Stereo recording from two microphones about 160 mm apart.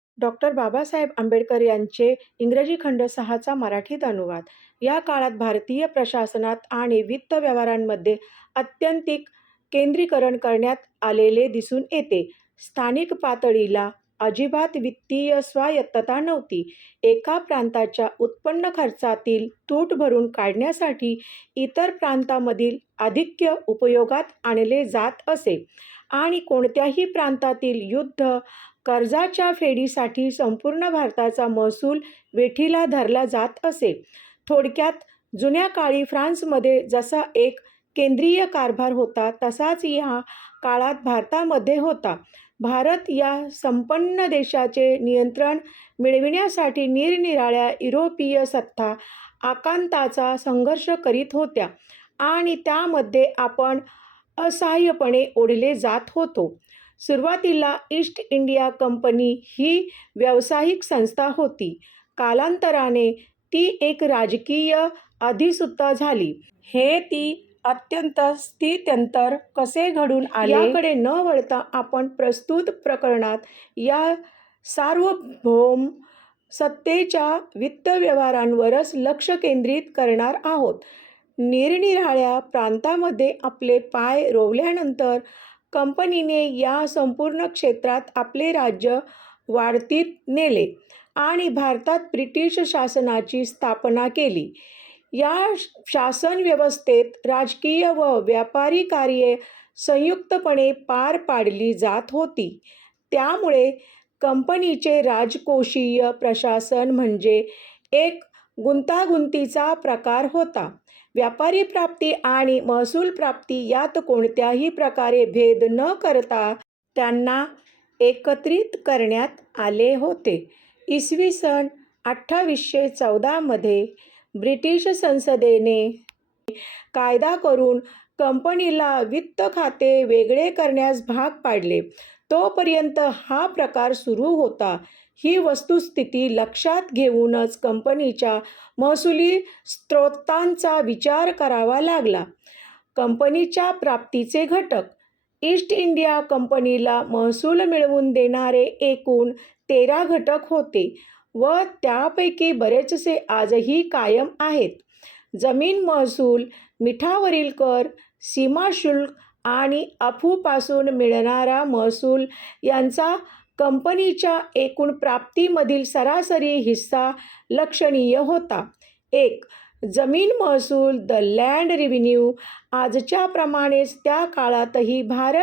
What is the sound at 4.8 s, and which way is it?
Speech, 45° left (ahead or behind).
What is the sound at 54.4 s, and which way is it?
Speech, 10° left (ahead or behind).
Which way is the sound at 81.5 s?
50° left (ahead or behind).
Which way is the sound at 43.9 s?
15° left (ahead or behind).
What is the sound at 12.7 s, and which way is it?
Speech, 50° left (ahead or behind).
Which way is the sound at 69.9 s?
15° left (ahead or behind).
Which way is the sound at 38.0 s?
50° left (ahead or behind).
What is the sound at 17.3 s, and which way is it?
Speech, 10° left (ahead or behind).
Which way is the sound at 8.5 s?
50° left (ahead or behind).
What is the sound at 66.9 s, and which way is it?
A woman's voice, 50° left (ahead or behind).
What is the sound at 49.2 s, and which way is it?
Speech, 45° left (ahead or behind).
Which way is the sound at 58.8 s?
15° left (ahead or behind).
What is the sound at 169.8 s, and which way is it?
Speech, 15° left (ahead or behind).